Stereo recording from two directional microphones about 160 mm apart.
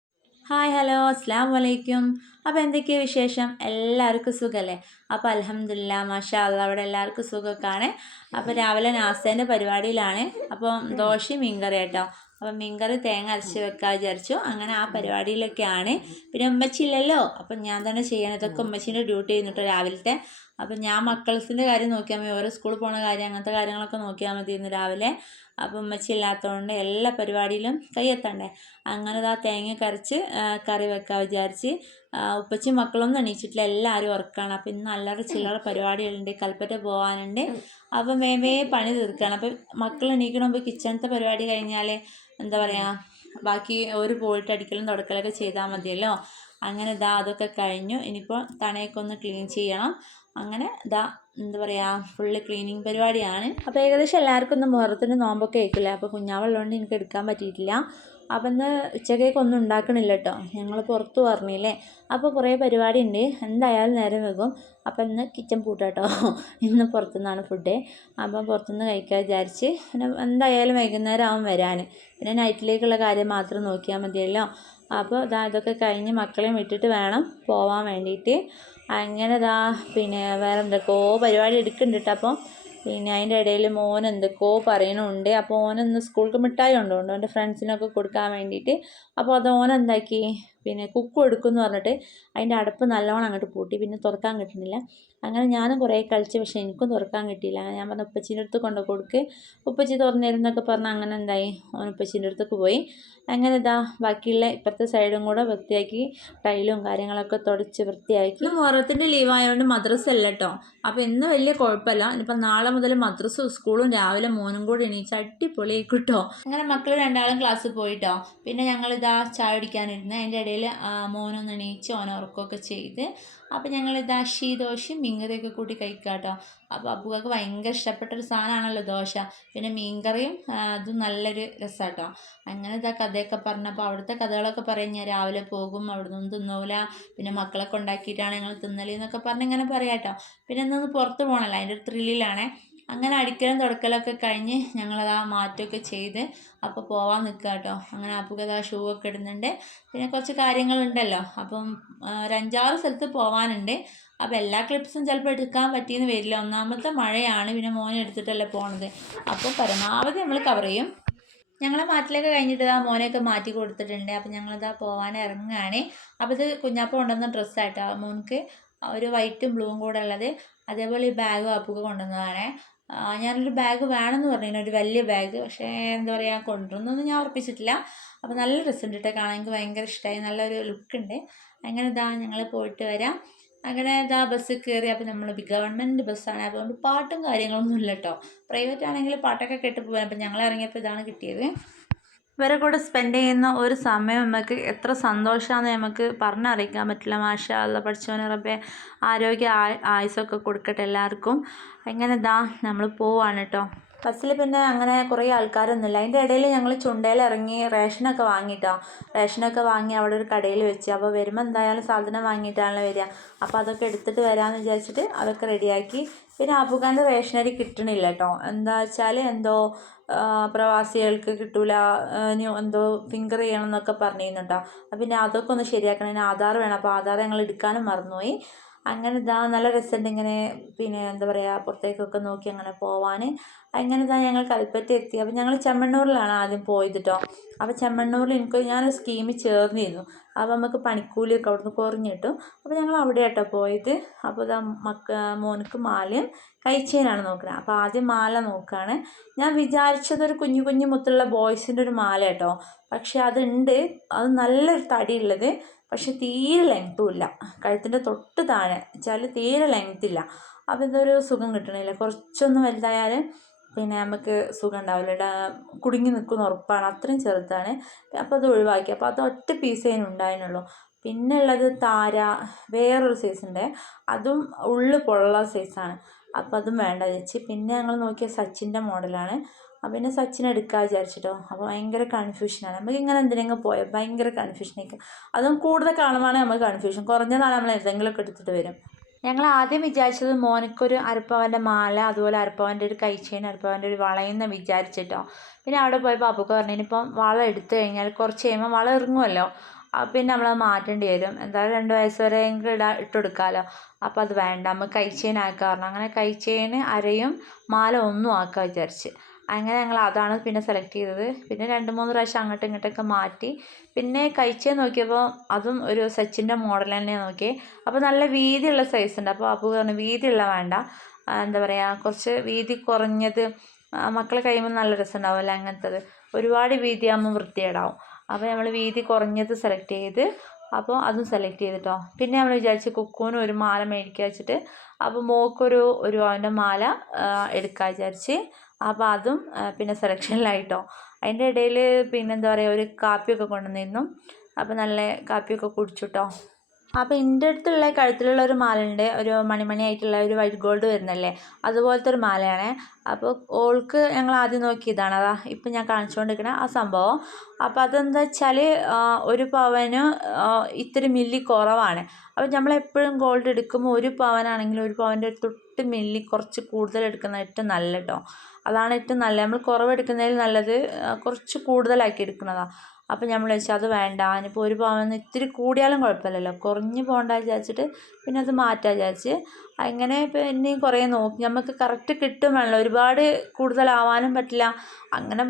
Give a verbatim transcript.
Hi hello അസ്സലാമു അലൈക്കും. അപ്പോൾ എന്തൊക്കെയാണ് വിശേഷം? എല്ലാവർക്കും സുഖമല്ലേ? അപ്പോൾ അൽഹംദുലില്ലാ മാഷാ അല്ലാഹ് അവിടെ എല്ലാവർക്കും സുഖമൊക്കെയാണ്. അപ്പോൾ രാവിലെ നാസ്തേൻ്റെ പരിപാടിയിലാണ്. അപ്പോൾ ദോശയും മീൻകറി കേട്ടോ. അപ്പം മീൻകറി തേങ്ങ അരച്ച് വെക്കാൻ വിചാരിച്ചു. അങ്ങനെ ആ പരിപാടിയിലൊക്കെയാണ്. പിന്നെ ഉമ്മച്ചില്ലല്ലോ, അപ്പം ഞാൻ തന്നെ ചെയ്യണം. ഇതൊക്കെ ഉമ്മച്ചീൻ്റെ ഡ്യൂട്ടി ചെയ്യുന്നുട്ടോ രാവിലത്തെ. അപ്പം ഞാൻ മക്കൾസിൻ്റെ കാര്യം നോക്കിയാൽ മതി, ഓരോ സ്കൂളിൽ പോകുന്ന കാര്യം അങ്ങനത്തെ കാര്യങ്ങളൊക്കെ നോക്കിയാൽ മതി ഇന്ന് രാവിലെ. അപ്പം ഉമ്മച്ചി ഇല്ലാത്തതുകൊണ്ട് എല്ലാ പരിപാടിയിലും കയ്യെത്തണ്ടേ. അങ്ങനെ ആ തേങ്ങ കരച്ച് കറി വെക്കാൻ വിചാരിച്ച്. ഉപ്പച്ചി മക്കളൊന്നും എണീച്ചിട്ടില്ല, എല്ലാവരും ഉറക്കാണ്. അപ്പം ഇന്ന് അല്ലറ ചില്ലറ പരിപാടികളുണ്ട്, കൽപ്പറ്റ പോകാനുണ്ട്. അപ്പം വേമേ പണി തീർക്കുകയാണ്. അപ്പം മക്കൾ എണീക്കണമ്പോൾ കിച്ചണത്തെ പരിപാടി കഴിഞ്ഞാൽ എന്താ പറയുക, ബാക്കി ഒരു പോയിട്ട് അടിക്കലും തുടക്കലൊക്കെ ചെയ്താൽ മതിയല്ലോ. അങ്ങനെ ഇതാ അതൊക്കെ കഴിഞ്ഞു. ഇനിയിപ്പോൾ തണയൊക്കെ ഒന്ന് ക്ലീൻ ചെയ്യണം. അങ്ങനെ ഇതാ എന്താ പറയുക, ഫുള്ള് ക്ലീനിങ് പരിപാടിയാണ്. അപ്പോൾ ഏകദേശം എല്ലാവർക്കും ഒന്ന് മുഹറത്തിന് നോമ്പൊക്കെ ആയിക്കില്ലേ. അപ്പോൾ കുഞ്ഞാവുള്ളതുകൊണ്ട് എനിക്ക് എടുക്കാൻ പറ്റിയിട്ടില്ല. അപ്പം ഇന്ന് ഉച്ചക്കേക്കൊന്നും ഉണ്ടാക്കണില്ല കേട്ടോ, ഞങ്ങൾ പുറത്ത് പറഞ്ഞില്ലേ. അപ്പോൾ കുറേ പരിപാടി ഉണ്ട്, എന്തായാലും നേരം വെക്കും. അപ്പം ഇന്ന് കിച്ചൺ പൂട്ടാട്ടോ, ഇന്ന് പുറത്തുനിന്നാണ് ഫുഡ്. അപ്പം പുറത്തുനിന്ന് കഴിക്കാൻ വിചാരിച്ച്. പിന്നെ എന്തായാലും വൈകുന്നേരം ആവും വരാൻ, പിന്നെ നൈറ്റിലേക്കുള്ള കാര്യം മാത്രം നോക്കിയാൽ മതിയല്ലോ. അപ്പോൾ ഇതാ ഇതൊക്കെ കഴിഞ്ഞ് മക്കളെയും വിട്ടിട്ട് വേണം പോവാൻ വേണ്ടിയിട്ട്. അങ്ങനെ ഇതാ പിന്നെ വേറെ എന്തൊക്കെയോ പരിപാടി എടുക്കുന്നുണ്ട് കേട്ടോ. അപ്പം പിന്നെ അതിൻ്റെ ഇടയിൽ മോൻ എന്തൊക്കെയോ പറയണുണ്ട്. അപ്പോൾ ഓനൊന്ന് സ്കൂൾക്ക് മിഠായി കൊണ്ടുപോകുന്നുണ്ട് എൻ്റെ ഫ്രണ്ട്സിനൊക്കെ കൊടുക്കാൻ വേണ്ടിയിട്ട്. അപ്പോൾ അത് ഓനെന്താക്കി, പിന്നെ കുക്ക് എടുക്കുമെന്ന് പറഞ്ഞിട്ട് അതിൻ്റെ അടപ്പ് നല്ലോണം അങ്ങോട്ട് പൂട്ടി, പിന്നെ തുറക്കാൻ കിട്ടുന്നില്ല. അങ്ങനെ ഞാനും കുറേ കളിച്ച്, പക്ഷേ എനിക്കും തുറക്കാൻ കിട്ടിയില്ല. അങ്ങനെ ഞാൻ പറഞ്ഞു ഉപ്പച്ചീൻ്റെ അടുത്ത് കൊണ്ട് കൊടുക്ക്, ഉപ്പച്ചി തുറന്നിരുന്നൊക്കെ പറഞ്ഞ് അങ്ങനെ എന്തായി ഓൻ ഉപ്പച്ചീൻ്റെ അടുത്തേക്ക് പോയി. അങ്ങനെ ഇതാ ബാക്കിയുള്ള ഇപ്പുറത്തെ സൈഡും കൂടെ വൃത്തിയാക്കി ടൈലും കാര്യങ്ങളൊക്കെ തുടച്ച് വൃത്തിയാക്കി. മുഹറത്തിൻ്റെ ലീവായതുകൊണ്ട് മദ്രസ അല്ല കേട്ടോ. അപ്പോൾ ഇന്ന് വലിയ കുഴപ്പമില്ല. ഇനിയിപ്പോൾ നാളെ മുതൽ മദ്രസും സ്കൂളും രാവിലെ മോനും കൂടി എണീച്ച് അടിപൊളിയായി കിട്ടോ. അങ്ങനെ മക്കൾ രണ്ടാളും ക്ലാസ്സിൽ പോയിട്ടോ. പിന്നെ ഞങ്ങളിതാ ചായ കുടിക്കാനിരുന്ന് അതിൻ്റെ ഇടയിൽ മോനൊന്ന് എണീച്ച് ഓൻ ഉറക്കമൊക്കെ ചെയ്ത്. അപ്പോൾ ഞങ്ങളിതാ ഷീ ദോശയും മീൻകറിയൊക്കെ കൂട്ടി കഴിക്കുക കേട്ടോ. അപ്പോൾ അപ്പുകൾക്ക് ഭയങ്കര ഇഷ്ടപ്പെട്ടൊരു സാധനമാണല്ലോ ദോശ, പിന്നെ മീൻകറിയും അതും നല്ലൊരു രസമാട്ടോ. അങ്ങനെ ഇതാ കഥയൊക്കെ പറഞ്ഞപ്പോൾ അവിടുത്തെ കഥകളൊക്കെ പറയും, ഞാൻ രാവിലെ പോകും, അവിടെ നിന്നും തിന്നൂല, പിന്നെ മക്കളൊക്കെ ഉണ്ടാക്കിയിട്ടാണ് ഞങ്ങൾ തിന്നല് എന്നൊക്കെ പറഞ്ഞ് ഇങ്ങനെ പറയാം കേട്ടോ. പിന്നെ ഇന്നൊന്ന് പുറത്ത് പോകണമല്ലോ, അതിൻ്റെ ഒരു ത്രില്ലിലാണേ. അങ്ങനെ അടിക്കലും തുടക്കലൊക്കെ കഴിഞ്ഞ് ഞങ്ങളത് ആ മാറ്റമൊക്കെ ചെയ്ത് അപ്പോൾ പോവാൻ നിൽക്കുക കേട്ടോ. അങ്ങനെ അപ്പുകത് ആ ഷൂ ഒക്കെ ഇടുന്നുണ്ട്. പിന്നെ കുറച്ച് കാര്യങ്ങളുണ്ടല്ലോ, അപ്പം ഒരു അഞ്ചാറ് സ്ഥലത്ത് പോകാനുണ്ട്. അപ്പോൾ എല്ലാ ക്ലിപ്സും ചിലപ്പോൾ എടുക്കാൻ പറ്റിയെന്ന് വരില്ല, ഒന്നാമത്തെ മഴയാണ്, പിന്നെ മോനെ എടുത്തിട്ടല്ലേ പോണത്. അപ്പോൾ പരമാവധി നമ്മൾ കവർ ചെയ്യും. ഞങ്ങളെ മാറ്റിലൊക്കെ കഴിഞ്ഞിട്ട് ആ മോനെയൊക്കെ മാറ്റി കൊടുത്തിട്ടുണ്ട്. അപ്പം ഞങ്ങളിതാ പോകാൻ ഇറങ്ങുകയാണ്. അപ്പോൾ ഇത് കുഞ്ഞാപ്പ കൊണ്ടുവന്ന ഡ്രസ്സായിട്ടോ, മോൻക്ക് ഒരു വൈറ്റും ബ്ലൂവും കൂടെ ഉള്ളത്. അതേപോലെ ഈ ബാഗും അപ്പുക കൊണ്ടുവന്നതാണ്. ഞാനൊരു ബാഗ് വേണമെന്ന് പറഞ്ഞു, ഒരു വലിയ ബാഗ്, പക്ഷേ എന്താ പറയുക കൊണ്ടുവന്നൊന്നും ഞാൻ ഉറപ്പിച്ചിട്ടില്ല. അപ്പോൾ നല്ല രസമുണ്ട് കേട്ടോ കാണാൻ, എനിക്ക് ഭയങ്കര ഇഷ്ടമായി, നല്ലൊരു ലുക്കുണ്ട്. അങ്ങനെ ഇതാ ഞങ്ങൾ പോയിട്ട് വരാം. അങ്ങനെ ഇതാ ബസ്സിൽ കയറി. അപ്പോൾ നമ്മൾ ഗവൺമെൻറ് ബസ്സാണ്, അതുകൊണ്ട് പാട്ടും കാര്യങ്ങളൊന്നും ഇല്ല കേട്ടോ. പ്രൈവറ്റ് ആണെങ്കിൽ പാട്ടൊക്കെ കേട്ട് പോകാൻ. അപ്പം ഞങ്ങൾ ഇറങ്ങിയപ്പോൾ ഇതാണ് കിട്ടിയത്. ഇവരെ കൂടെ സ്പെൻഡ് ചെയ്യുന്ന ഒരു സമയം നമുക്ക് എത്ര സന്തോഷമാണെന്ന് നമുക്ക് പറഞ്ഞറിയിക്കാൻ പറ്റില്ല. മാഷാ അല്ലാഹ്, പഠിച്ചവനെ റബ്ബേ ആരോഗ്യ ആയുസ്സൊക്കെ കൊടുക്കട്ടെ എല്ലാവർക്കും. അങ്ങനെ ഇതാ നമ്മൾ പോവാണ് കേട്ടോ. ബസ്സിൽ പിന്നെ അങ്ങനെ കുറേ ആൾക്കാരൊന്നുമില്ല. അതിൻ്റെ ഇടയിൽ ഞങ്ങൾ ചുണ്ടയിൽ ഇറങ്ങി റേഷനൊക്കെ വാങ്ങിയിട്ടോ. റേഷനൊക്കെ വാങ്ങി അവിടെ ഒരു കടയിൽ വെച്ച്. അപ്പോൾ വരുമ്പോൾ എന്തായാലും സാധനം വാങ്ങിയിട്ടാണല്ലോ വരിക. അപ്പോൾ അതൊക്കെ എടുത്തിട്ട് വരാമെന്ന് വിചാരിച്ചിട്ട് അതൊക്കെ റെഡിയാക്കി. പിന്നെ അബുഖാൻ്റെ റേഷനരി കിട്ടണില്ല കേട്ടോ. എന്താ വെച്ചാൽ എന്തോ പ്രവാസികൾക്ക് കിട്ടൂല, എന്തോ ഫിംഗർ ചെയ്യണം എന്നൊക്കെ പറഞ്ഞിരുന്നു കേട്ടോ. പിന്നെ അതൊക്കെ ഒന്ന് ശരിയാക്കണം. അതിന് ആധാർ വേണം. അപ്പോൾ ആധാർ ഞങ്ങൾ എടുക്കാനും മറന്നുപോയി. അങ്ങനെ ഇതാ നല്ല രസമുണ്ട് ഇങ്ങനെ, പിന്നെ എന്താ പറയുക, പുറത്തേക്കൊക്കെ നോക്കി അങ്ങനെ പോവാൻ. അങ്ങനെ ഇതാ ഞങ്ങൾ കൽപ്പറ്റ എത്തി. അപ്പോൾ ഞങ്ങൾ ചെമ്മണ്ണൂരിലാണ് ആദ്യം പോയത് കേട്ടോ. അപ്പോൾ ചെമ്മണ്ണൂരിൽ എനിക്ക് ഞാനൊരു സ്കീമിൽ ചേർന്നിരുന്നു. അപ്പോൾ നമുക്ക് പണിക്കൂലിയൊക്കെ അവിടുന്ന് കുറഞ്ഞ് കിട്ടും. അപ്പോൾ ഞങ്ങൾ അവിടെ കേട്ടോ പോയത്. അപ്പോൾ ഇതാ മക്ക മോനക്ക് മാലയും കഴിച്ചേനാണ് നോക്കുന്നത്. അപ്പോൾ ആദ്യം മാല നോക്കുകയാണ്. ഞാൻ വിചാരിച്ചതൊരു കുഞ്ഞു കുഞ്ഞു മുത്തുള്ള ബോയ്സിൻ്റെ ഒരു മാല കേട്ടോ. പക്ഷെ അതുണ്ട്, അത് നല്ലൊരു തടിയുള്ളത്. പക്ഷെ തീരെ ലെങ്ത്തും ഇല്ല. കഴുത്തിൻ്റെ തൊട്ട് താഴെ വെച്ചാൽ തീരെ ലെങ്ത്തില്ല. അപ്പോൾ ഇതൊരു സുഖം കിട്ടണില്ല. കുറച്ചൊന്നും വലുതായാൽ പിന്നെ നമുക്ക് സുഖം ഉണ്ടാവില്ല, കുടുങ്ങി നിൽക്കുന്ന ഉറപ്പാണ്. അത്രയും ചെറുതാണ്. അപ്പോൾ അത് ഒഴിവാക്കി. അപ്പോൾ അത് ഒറ്റ പീസേ ഉണ്ടായിരുന്നുള്ളൂ. പിന്നെ ഉള്ളത് താര, വേറൊരു സൈസുണ്ട്. അതും ഉള്ളു പൊള്ള സൈസാണ്. അപ്പോൾ അതും വേണ്ട വെച്ച്. പിന്നെ ഞങ്ങൾ നോക്കിയ സച്ചിൻ്റെ മോഡലാണ്. അപ്പം പിന്നെ സച്ചിൻ എടുക്കാൻ വിചാരിച്ചിട്ടോ. അപ്പോൾ ഭയങ്കര കൺഫ്യൂഷനാണ്. നമുക്ക് ഇങ്ങനെ എന്തിനെങ്കിലും പോയാൽ ഭയങ്കര കൺഫ്യൂഷനൊക്കെ. അതും കൂടുതൽ കാണുമ്പോഴാണ് നമുക്ക് കൺഫ്യൂഷൻ. കുറഞ്ഞതാണ് നമ്മൾ എന്തെങ്കിലുമൊക്കെ എടുത്തിട്ട് വരും. ഞങ്ങൾ ആദ്യം വിചാരിച്ചത് മോനക്കൊരു അരപ്പവൻ്റെ മാല, അതുപോലെ അരപ്പവൻ്റെ ഒരു കൈച്ചെയിൻ, അരപ്പവൻ്റെ ഒരു വളയെന്ന് വിചാരിച്ചിട്ടോ. പിന്നെ അവിടെ പോയപ്പോൾ അപ്പൊക്കെ പറഞ്ഞിപ്പം വള എടുത്തു കഴിഞ്ഞാൽ കുറച്ച് കഴിയുമ്പോൾ വള ഇറങ്ങുമല്ലോ. പിന്നെ നമ്മളത് മാറ്റേണ്ടി വരും. എന്തായാലും രണ്ട് വയസ്സ് വരെ എങ്കിലും ഇടാ ഇട്ട് കൊടുക്കാമല്ലോ. അപ്പോൾ അത് വേണ്ട, നമുക്ക് കൈച്ചെയിൻ ആക്കുക പറഞ്ഞു. അങ്ങനെ കൈച്ചെയിൻ, അരയും മാല ഒന്നും ആക്കാൻ വിചാരിച്ച്. അങ്ങനെ ഞങ്ങൾ അതാണ് പിന്നെ സെലക്ട് ചെയ്തത്. പിന്നെ രണ്ട് മൂന്ന് പ്രാവശ്യം അങ്ങോട്ടും ഇങ്ങോട്ടൊക്കെ മാറ്റി. പിന്നെ കഴിച്ചേ നോക്കിയപ്പോൾ അതും ഒരു സച്ചിൻ്റെ മോഡൽ തന്നെ നോക്കി. അപ്പോൾ നല്ല വീതിയുള്ള സൈസ് ഉണ്ട്. അപ്പോൾ അപ്പോൾ പറഞ്ഞു വീതിയുള്ള വേണ്ട, എന്താ പറയുക, കുറച്ച് വീതി കുറഞ്ഞത് മക്കളെ കഴിയുമ്പോൾ നല്ല രസം ഉണ്ടാവുമല്ലോ അങ്ങനത്തത്. ഒരുപാട് വീതിയാകുമ്പോൾ വൃത്തികേടാവും. അപ്പോൾ നമ്മൾ വീതി കുറഞ്ഞത് സെലക്ട് ചെയ്ത് അപ്പോൾ അതും സെലക്ട് ചെയ്തിട്ടോ. പിന്നെ നമ്മൾ വിചാരിച്ച് കുക്കൂനും ഒരു മാല മേടിക്കുക വെച്ചിട്ട്. അപ്പോൾ മോക്കൊരു ഒരു അവൻ്റെ മാല എടുക്കാൻ വിചാരിച്ച്. അപ്പോൾ അതും പിന്നെ സെലക്ഷനിലായിട്ടോ. അതിൻ്റെ ഇടയിൽ പിന്നെ എന്താ പറയുക, ഒരു കാപ്പിയൊക്കെ കൊണ്ടുവന്നിരുന്നു. അപ്പോൾ നല്ല കാപ്പിയൊക്കെ കുടിച്ചുട്ടോ. അപ്പോൾ എൻ്റെ അടുത്തുള്ള കഴുത്തിലുള്ള ഒരു മാലയുണ്ട്, ഒരു മണിമണിയായിട്ടുള്ള ഒരു വൈറ്റ് ഗോൾഡ് വരുന്നല്ലേ, അതുപോലത്തെ ഒരു മാലയാണ്. അപ്പോൾ ഓൾക്ക് ഞങ്ങൾ ആദ്യം നോക്കിയതാണ്, അതാ ഇപ്പം ഞാൻ കാണിച്ചുകൊണ്ടിരിക്കുന്ന ആ സംഭവം. അപ്പോൾ അതെന്താ വെച്ചാൽ ഒരു പവന് ഇത്തിരി മില്ലി കുറവാണ്. അപ്പോൾ നമ്മളെപ്പോഴും ഗോൾഡ് എടുക്കുമ്പോൾ ഒരു പവനാണെങ്കിലും ഒരു പവൻ്റെ തൊട്ട് മില്ലി കുറച്ച് കൂടുതൽ എടുക്കുന്നത് ഏറ്റവും നല്ല കേട്ടോ. അതാണ് ഏറ്റവും നല്ലത്. നമ്മൾ കുറവെടുക്കുന്നതിൽ നല്ലത് കുറച്ച് കൂടുതലാക്കി എടുക്കുന്നതാണ്. അപ്പോൾ നമ്മൾ വെച്ചാൽ അത് വേണ്ട, അതിനിപ്പോൾ ഒരു പവൻ ഇത്തിരി കൂടിയാലും കുഴപ്പമില്ലല്ലോ, കുറഞ്ഞ് പോകണ്ട വിചാരിച്ചിട്ട് പിന്നെ അത് മാറ്റാൻ വിചാരിച്ച്. അങ്ങനെ പിന്നെ കുറേ നോക്കി. നമുക്ക് കറക്റ്റ് കിട്ടും വേണമല്ലോ, ഒരുപാട് കൂടുതലാവാനും പറ്റില്ല. അങ്ങനെ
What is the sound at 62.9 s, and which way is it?
A woman's voice, 25° left (ahead or behind).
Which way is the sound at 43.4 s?
35° left (ahead or behind).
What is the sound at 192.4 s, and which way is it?
A woman's voice, 5° left (ahead or behind).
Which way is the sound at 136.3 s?
45° left (ahead or behind).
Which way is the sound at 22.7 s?
50° left (ahead or behind).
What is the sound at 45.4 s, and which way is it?
Speech, 40° left (ahead or behind).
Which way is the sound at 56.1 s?
20° left (ahead or behind).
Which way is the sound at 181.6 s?
55° left (ahead or behind).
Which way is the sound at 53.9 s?
20° left (ahead or behind).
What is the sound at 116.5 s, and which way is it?
Speech, 50° left (ahead or behind).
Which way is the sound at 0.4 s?
30° left (ahead or behind).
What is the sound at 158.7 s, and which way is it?
A woman's voice, 45° left (ahead or behind).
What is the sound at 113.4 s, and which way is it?
Speech, 25° left (ahead or behind).